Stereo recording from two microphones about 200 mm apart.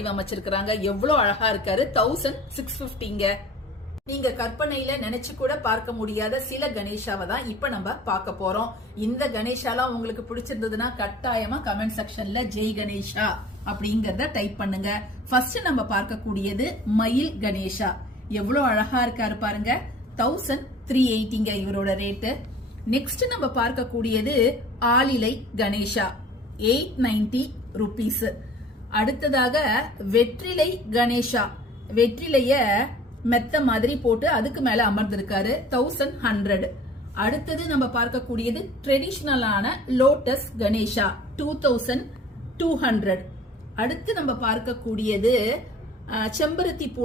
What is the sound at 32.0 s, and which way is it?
A woman's voice, 45° left (ahead or behind).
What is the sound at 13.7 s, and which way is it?
A woman's voice, 45° left (ahead or behind).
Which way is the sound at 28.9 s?
55° left (ahead or behind).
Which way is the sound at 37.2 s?
35° left (ahead or behind).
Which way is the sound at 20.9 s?
35° left (ahead or behind).